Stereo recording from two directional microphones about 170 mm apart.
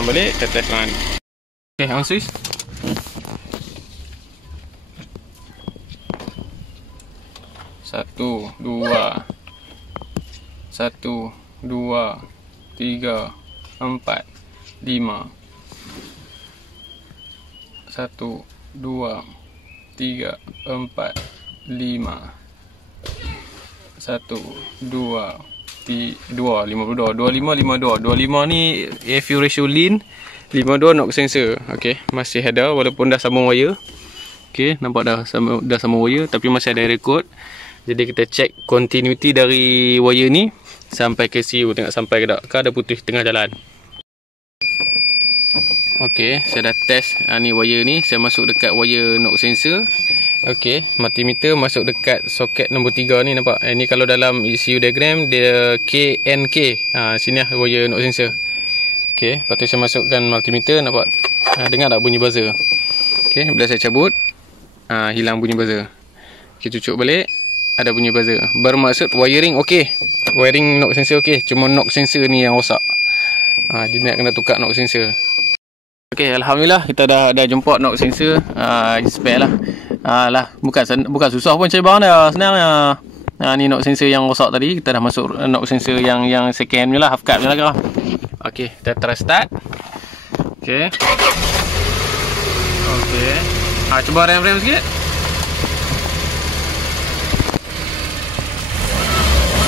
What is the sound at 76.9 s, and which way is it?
Speech, 45° right (ahead or behind).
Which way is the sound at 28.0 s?
10° right (ahead or behind).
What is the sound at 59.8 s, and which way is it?
Speech, centre (ahead or behind).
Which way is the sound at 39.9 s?
5° right (ahead or behind).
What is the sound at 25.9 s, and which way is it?
Speech, 15° right (ahead or behind).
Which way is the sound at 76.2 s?
10° right (ahead or behind).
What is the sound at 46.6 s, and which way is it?
Speech, 5° left (ahead or behind).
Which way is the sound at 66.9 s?
Centre (ahead or behind).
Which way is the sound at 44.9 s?
10° right (ahead or behind).